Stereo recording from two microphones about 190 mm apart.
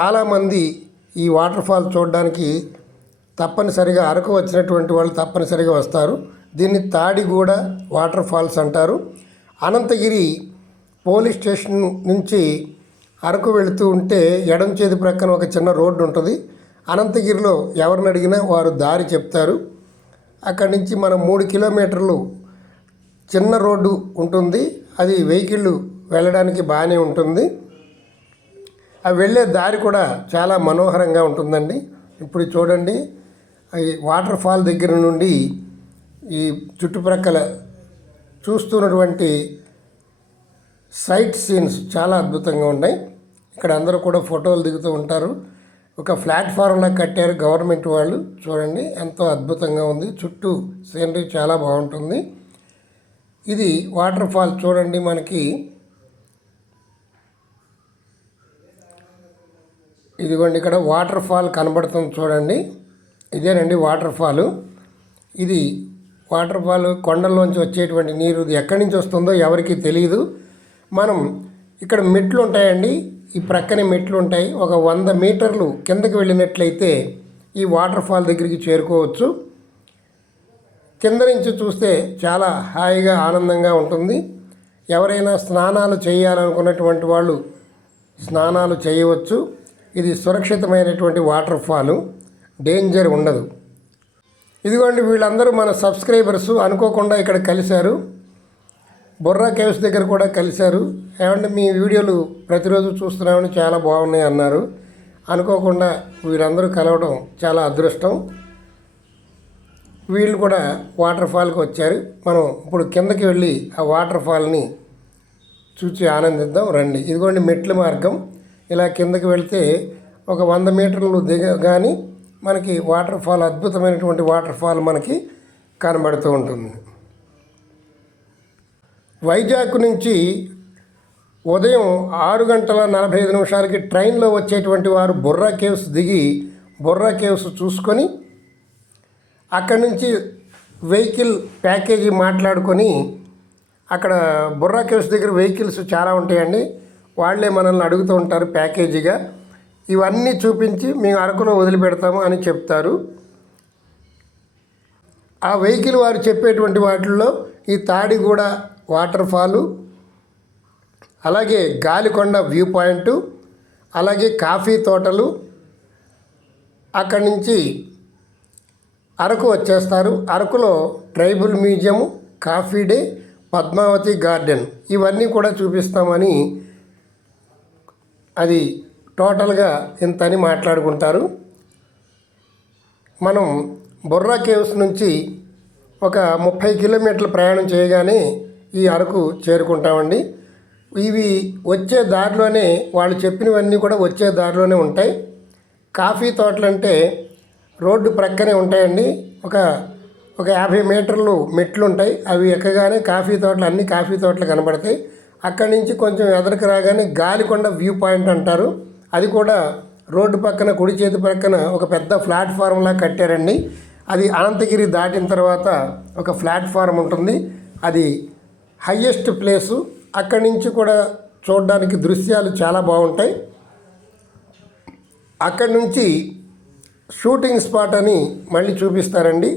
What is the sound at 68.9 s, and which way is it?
Speech, 10° left (ahead or behind).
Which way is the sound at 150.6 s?
10° left (ahead or behind).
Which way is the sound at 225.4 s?
10° left (ahead or behind).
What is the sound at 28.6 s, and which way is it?
Speech, 15° left (ahead or behind).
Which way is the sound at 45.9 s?
10° left (ahead or behind).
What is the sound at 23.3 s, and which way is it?
Speech, 15° left (ahead or behind).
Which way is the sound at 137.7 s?
10° left (ahead or behind).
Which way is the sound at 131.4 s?
10° left (ahead or behind).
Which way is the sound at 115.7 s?
10° left (ahead or behind).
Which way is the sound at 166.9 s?
10° left (ahead or behind).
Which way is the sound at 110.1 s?
10° left (ahead or behind).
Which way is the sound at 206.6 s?
10° left (ahead or behind).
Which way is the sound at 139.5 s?
10° left (ahead or behind).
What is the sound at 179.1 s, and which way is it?
Speech, 10° left (ahead or behind).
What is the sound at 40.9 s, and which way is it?
Speech, 15° left (ahead or behind).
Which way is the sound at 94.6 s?
10° left (ahead or behind).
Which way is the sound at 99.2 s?
10° left (ahead or behind).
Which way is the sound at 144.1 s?
10° right (ahead or behind).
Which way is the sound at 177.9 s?
10° left (ahead or behind).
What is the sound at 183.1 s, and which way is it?
Speech, 5° left (ahead or behind).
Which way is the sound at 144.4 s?
10° left (ahead or behind).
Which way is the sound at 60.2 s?
10° left (ahead or behind).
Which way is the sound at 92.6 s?
10° left (ahead or behind).